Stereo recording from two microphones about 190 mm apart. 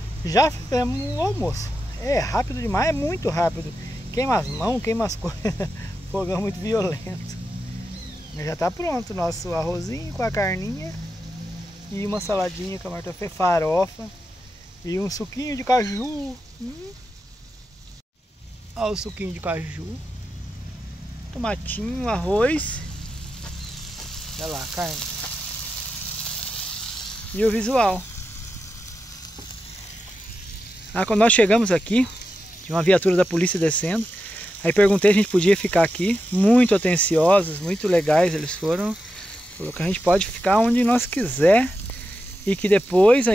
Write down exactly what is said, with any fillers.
Já fizemos o almoço. É rápido demais, é muito rápido. Queima as mãos, queima as coisas. Fogão muito violento. Mas já tá pronto o nosso arrozinho com a carninha. E uma saladinha com a Marta fez, farofa. E um suquinho de caju. Hum. Olha o suquinho de caju. Tomatinho, arroz. Olha lá, carne. E o visual. Ah, quando nós chegamos aqui, tinha uma viatura da polícia descendo. Aí perguntei se a gente podia ficar aqui. Muito atenciosos, muito legais eles foram. Falou que a gente pode ficar onde nós quiser. E que depois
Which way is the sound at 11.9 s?
15° left (ahead or behind).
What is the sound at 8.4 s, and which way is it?
Speech, 15° left (ahead or behind).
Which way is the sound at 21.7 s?
5° left (ahead or behind).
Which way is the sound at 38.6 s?
5° right (ahead or behind).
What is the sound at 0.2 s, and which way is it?
Speech, 20° left (ahead or behind).